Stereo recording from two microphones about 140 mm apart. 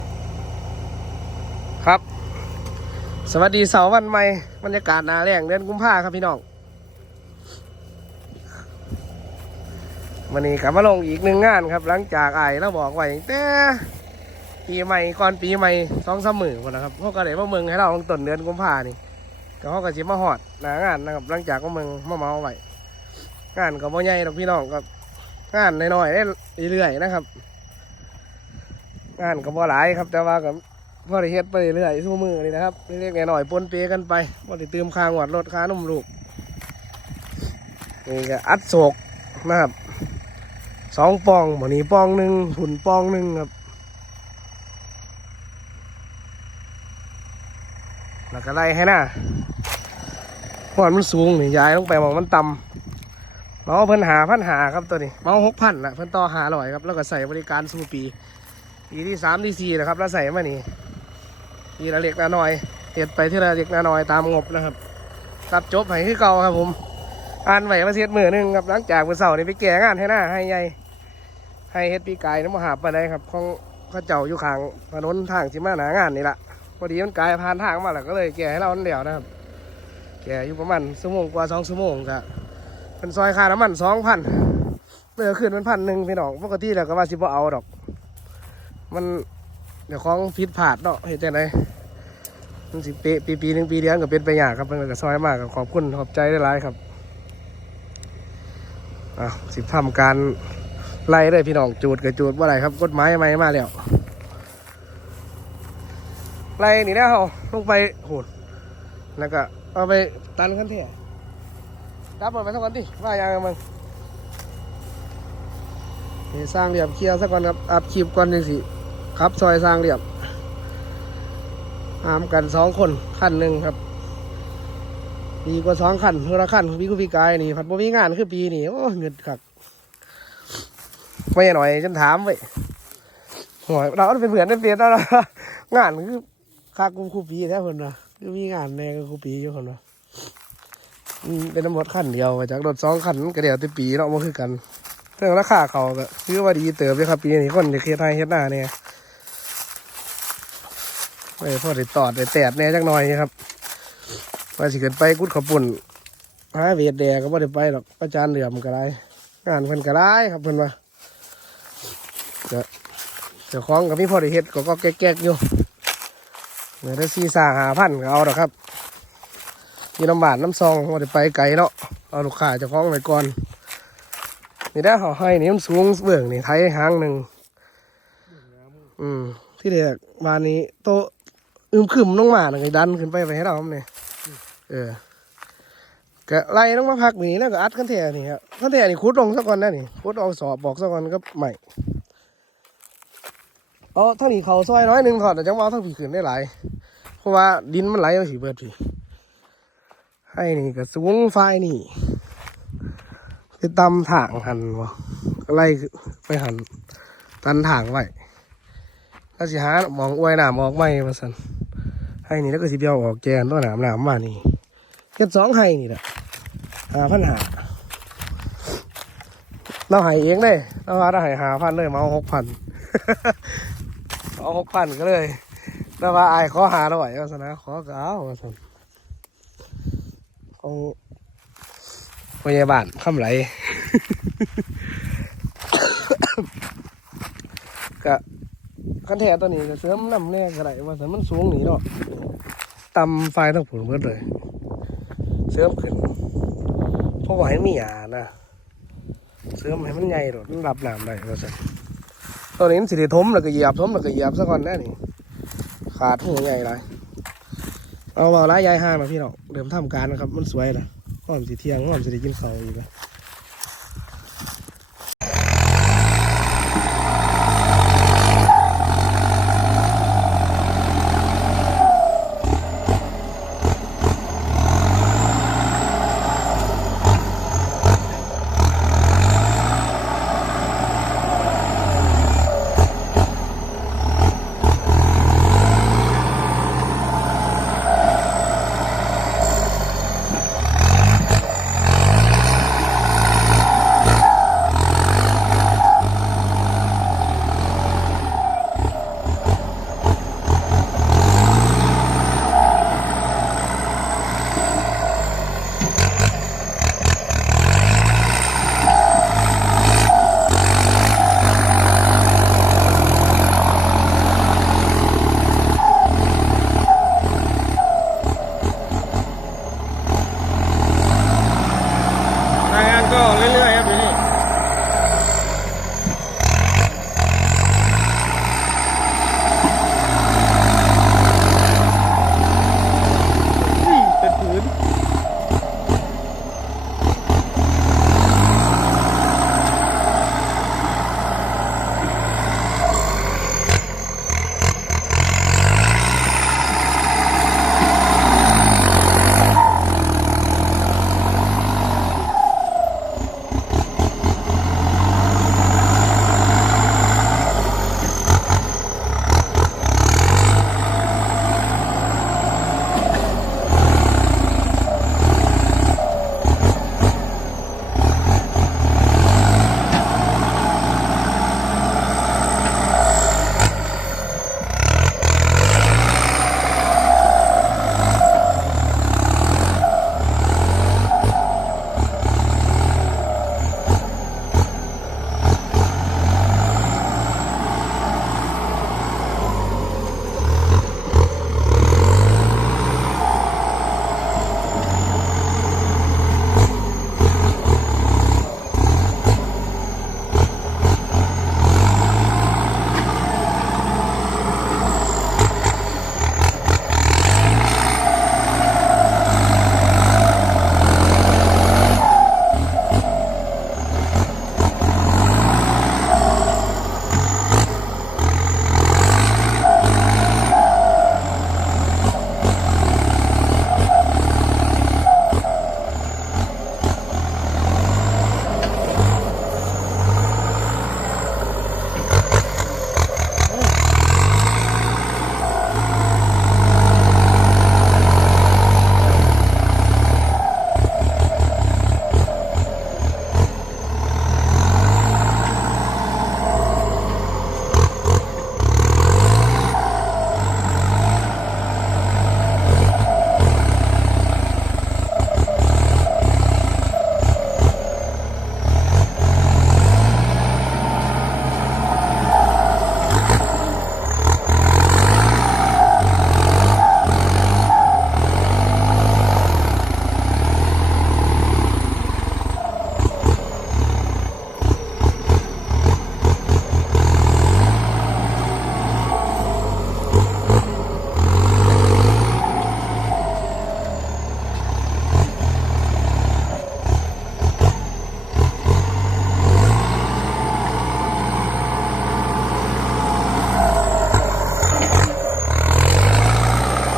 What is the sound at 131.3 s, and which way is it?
Speech, 20° right (ahead or behind).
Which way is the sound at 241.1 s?
45° left (ahead or behind).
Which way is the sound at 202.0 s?
25° right (ahead or behind).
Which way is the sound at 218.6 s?
25° right (ahead or behind).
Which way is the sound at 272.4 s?
Centre (ahead or behind).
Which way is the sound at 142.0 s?
35° right (ahead or behind).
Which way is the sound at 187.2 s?
45° right (ahead or behind).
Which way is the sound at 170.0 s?
25° right (ahead or behind).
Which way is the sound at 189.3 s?
30° right (ahead or behind).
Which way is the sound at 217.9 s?
Centre (ahead or behind).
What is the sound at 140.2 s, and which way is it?
Speech, 45° right (ahead or behind).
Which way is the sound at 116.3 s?
40° right (ahead or behind).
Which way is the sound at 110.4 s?
70° right (ahead or behind).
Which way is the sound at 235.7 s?
30° left (ahead or behind).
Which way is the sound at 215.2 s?
60° right (ahead or behind).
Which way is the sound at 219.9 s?
35° right (ahead or behind).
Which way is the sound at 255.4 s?
25° right (ahead or behind).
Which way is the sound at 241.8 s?
Centre (ahead or behind).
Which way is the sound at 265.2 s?
5° right (ahead or behind).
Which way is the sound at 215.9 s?
Centre (ahead or behind).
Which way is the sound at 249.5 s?
20° left (ahead or behind).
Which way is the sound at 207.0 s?
20° right (ahead or behind).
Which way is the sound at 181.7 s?
40° right (ahead or behind).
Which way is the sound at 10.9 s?
Centre (ahead or behind).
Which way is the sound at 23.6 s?
15° right (ahead or behind).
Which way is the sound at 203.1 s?
15° right (ahead or behind).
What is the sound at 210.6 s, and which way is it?
Speech, centre (ahead or behind).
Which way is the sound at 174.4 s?
Centre (ahead or behind).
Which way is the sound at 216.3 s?
20° right (ahead or behind).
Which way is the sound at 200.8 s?
10° right (ahead or behind).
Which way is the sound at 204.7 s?
25° right (ahead or behind).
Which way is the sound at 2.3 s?
20° right (ahead or behind).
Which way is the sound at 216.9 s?
60° right (ahead or behind).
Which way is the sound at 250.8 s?
Centre (ahead or behind).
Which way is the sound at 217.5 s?
40° right (ahead or behind).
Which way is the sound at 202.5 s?
20° right (ahead or behind).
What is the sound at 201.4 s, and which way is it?
Speech, 60° right (ahead or behind).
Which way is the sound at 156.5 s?
35° right (ahead or behind).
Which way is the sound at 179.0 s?
30° right (ahead or behind).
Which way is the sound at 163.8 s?
20° right (ahead or behind).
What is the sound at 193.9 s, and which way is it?
Speech, 70° right (ahead or behind).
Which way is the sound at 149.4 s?
25° right (ahead or behind).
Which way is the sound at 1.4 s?
20° right (ahead or behind).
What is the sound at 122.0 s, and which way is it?
Speech, 45° right (ahead or behind).